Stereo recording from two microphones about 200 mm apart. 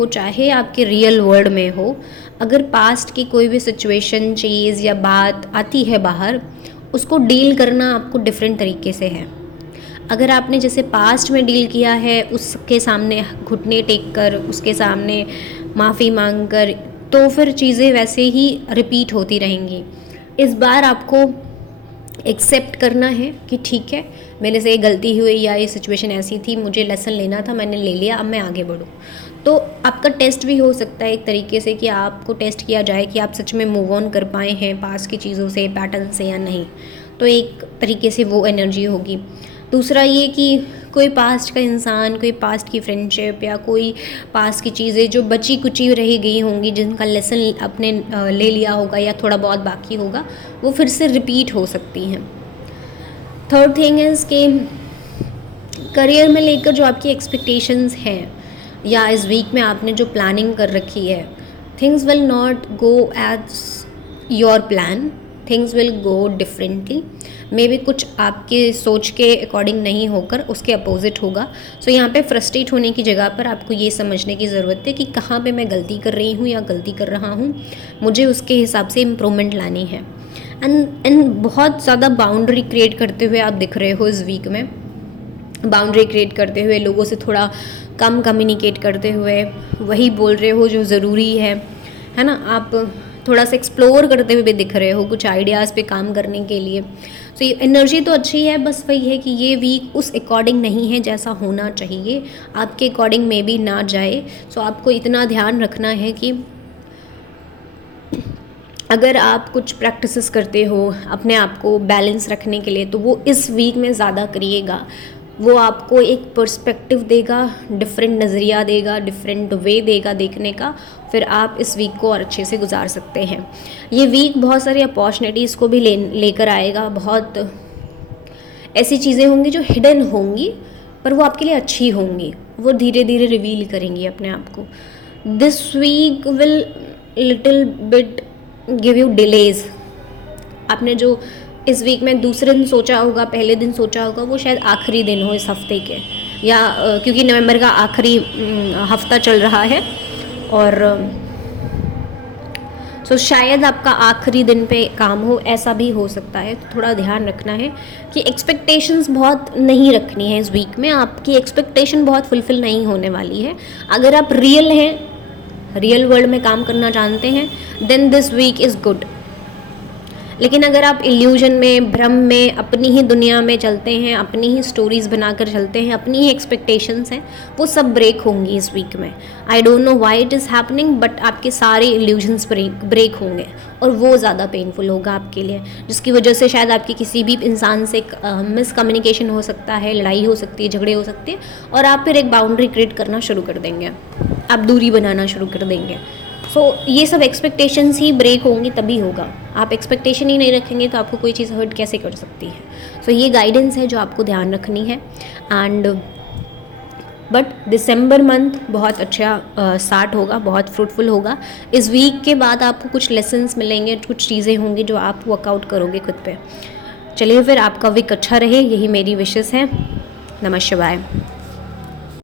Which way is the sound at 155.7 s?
35° left (ahead or behind).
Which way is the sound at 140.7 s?
45° left (ahead or behind).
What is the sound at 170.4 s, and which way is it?
A woman's voice, 50° left (ahead or behind).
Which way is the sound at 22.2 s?
45° left (ahead or behind).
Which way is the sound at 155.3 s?
30° left (ahead or behind).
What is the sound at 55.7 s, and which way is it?
A woman's voice, 45° left (ahead or behind).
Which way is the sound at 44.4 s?
50° left (ahead or behind).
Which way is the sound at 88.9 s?
50° left (ahead or behind).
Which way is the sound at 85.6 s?
50° left (ahead or behind).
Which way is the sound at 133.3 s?
35° left (ahead or behind).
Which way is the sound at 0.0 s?
50° left (ahead or behind).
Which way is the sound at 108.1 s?
45° left (ahead or behind).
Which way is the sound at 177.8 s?
45° left (ahead or behind).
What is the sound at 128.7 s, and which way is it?
A woman's voice, 45° left (ahead or behind).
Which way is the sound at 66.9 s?
50° left (ahead or behind).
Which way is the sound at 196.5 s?
40° left (ahead or behind).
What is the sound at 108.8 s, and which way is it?
A woman's voice, 40° left (ahead or behind).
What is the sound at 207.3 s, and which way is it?
A woman's voice, 30° left (ahead or behind).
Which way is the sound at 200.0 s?
40° left (ahead or behind).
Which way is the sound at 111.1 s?
45° left (ahead or behind).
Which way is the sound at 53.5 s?
50° left (ahead or behind).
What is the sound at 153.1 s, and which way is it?
A woman's voice, 50° left (ahead or behind).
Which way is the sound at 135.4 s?
50° left (ahead or behind).